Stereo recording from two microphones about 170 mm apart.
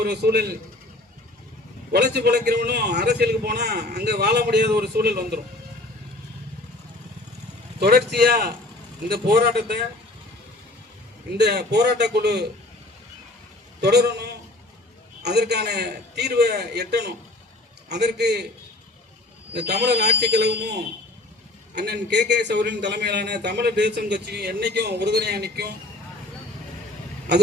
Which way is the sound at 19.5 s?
80° right.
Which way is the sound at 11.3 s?
80° right.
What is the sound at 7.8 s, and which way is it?
A man's voice, 70° right (ahead or behind).